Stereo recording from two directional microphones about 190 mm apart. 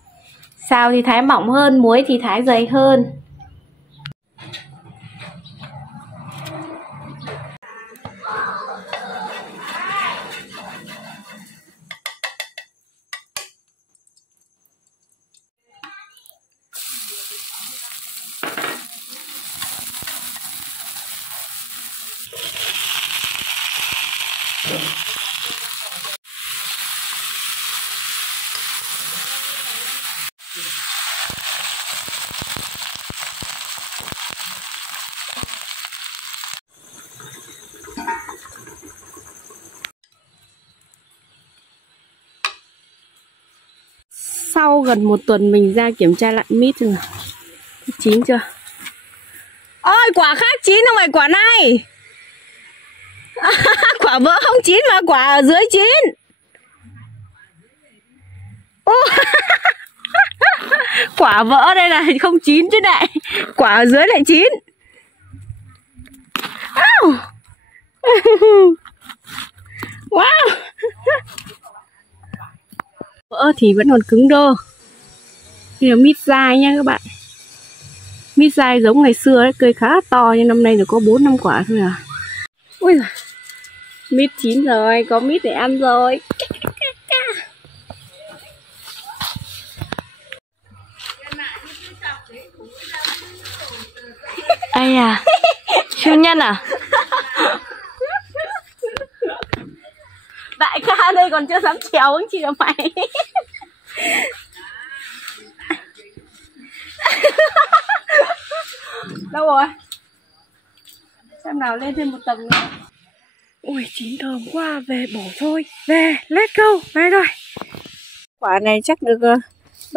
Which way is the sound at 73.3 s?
Centre (ahead or behind).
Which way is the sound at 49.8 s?
20° left (ahead or behind).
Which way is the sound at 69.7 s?
30° left (ahead or behind).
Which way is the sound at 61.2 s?
Centre (ahead or behind).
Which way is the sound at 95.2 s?
15° left (ahead or behind).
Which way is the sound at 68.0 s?
15° left (ahead or behind).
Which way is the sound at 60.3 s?
5° left (ahead or behind).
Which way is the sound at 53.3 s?
20° left (ahead or behind).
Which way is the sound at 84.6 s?
10° left (ahead or behind).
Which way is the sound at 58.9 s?
25° left (ahead or behind).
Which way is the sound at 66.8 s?
15° left (ahead or behind).